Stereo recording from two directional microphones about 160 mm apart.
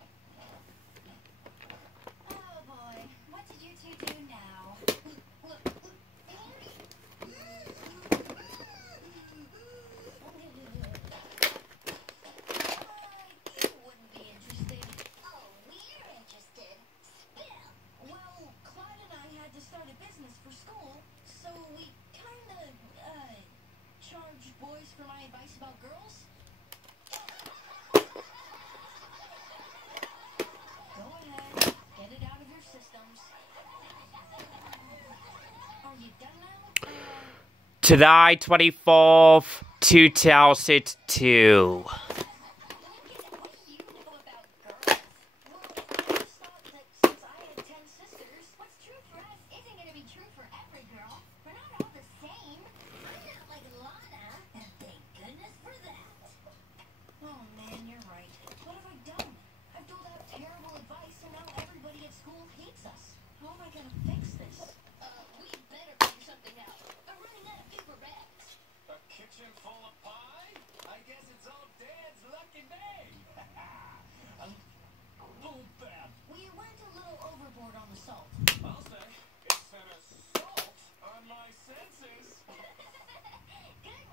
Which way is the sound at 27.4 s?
25° right (ahead or behind).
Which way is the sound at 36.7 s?
5° right (ahead or behind).